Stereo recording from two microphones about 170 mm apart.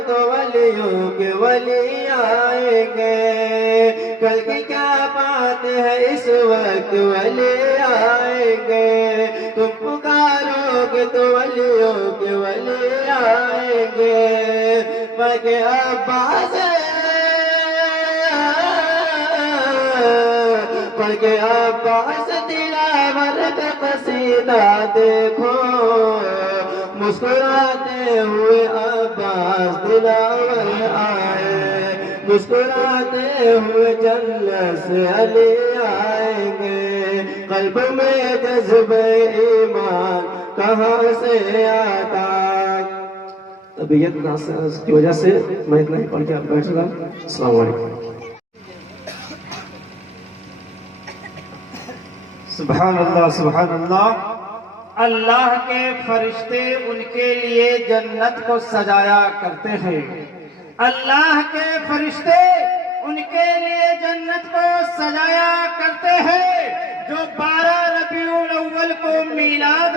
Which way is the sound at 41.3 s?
20° right (ahead or behind).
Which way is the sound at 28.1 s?
25° right (ahead or behind).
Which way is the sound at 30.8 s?
20° right (ahead or behind).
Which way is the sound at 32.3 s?
10° right (ahead or behind).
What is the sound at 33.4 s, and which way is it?
A man's voice, 15° right (ahead or behind).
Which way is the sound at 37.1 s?
20° right (ahead or behind).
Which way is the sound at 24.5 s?
20° right (ahead or behind).